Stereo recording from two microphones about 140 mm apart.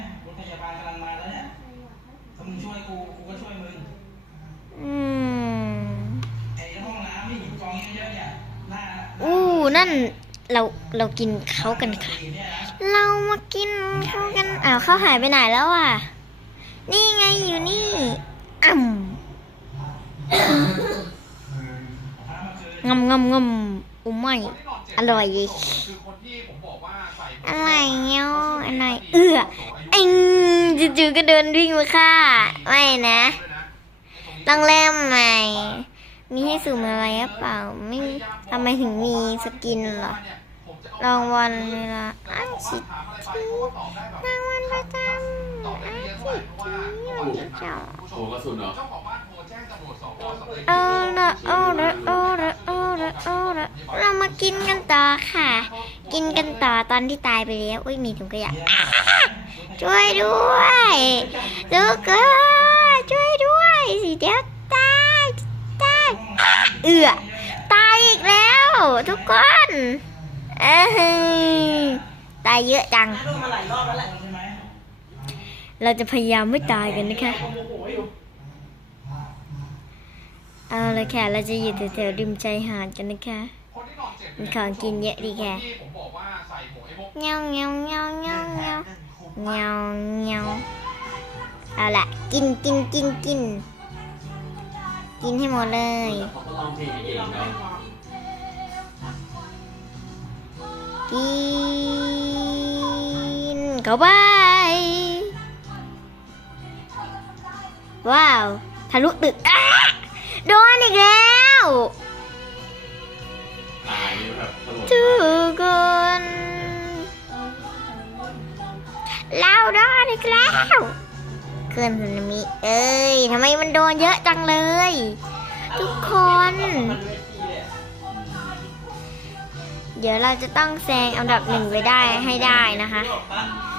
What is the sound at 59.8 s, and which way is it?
Babbling, 10° left (ahead or behind).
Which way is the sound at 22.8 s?
10° left (ahead or behind).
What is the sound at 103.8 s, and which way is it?
Child singing, 10° left (ahead or behind).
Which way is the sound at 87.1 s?
10° left (ahead or behind).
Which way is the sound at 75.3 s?
10° left (ahead or behind).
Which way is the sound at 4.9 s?
10° left (ahead or behind).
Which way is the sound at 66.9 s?
15° left (ahead or behind).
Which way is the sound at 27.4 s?
15° left (ahead or behind).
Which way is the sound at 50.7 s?
10° left (ahead or behind).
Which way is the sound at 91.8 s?
15° left (ahead or behind).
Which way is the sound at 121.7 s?
10° left (ahead or behind).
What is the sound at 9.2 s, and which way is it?
A woman's voice, 5° left (ahead or behind).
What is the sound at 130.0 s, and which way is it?
A child's voice, 20° left (ahead or behind).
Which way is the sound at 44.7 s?
15° left (ahead or behind).